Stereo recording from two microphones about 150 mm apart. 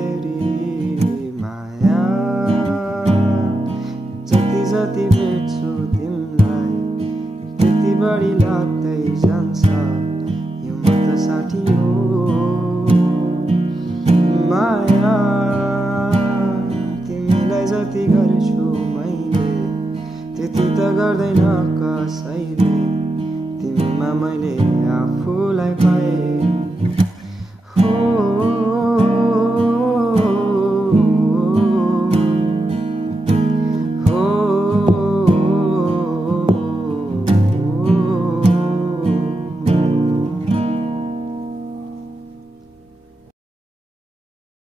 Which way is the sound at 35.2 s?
40° right (ahead or behind).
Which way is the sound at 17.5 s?
5° right (ahead or behind).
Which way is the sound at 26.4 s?
40° right (ahead or behind).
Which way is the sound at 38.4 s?
45° right (ahead or behind).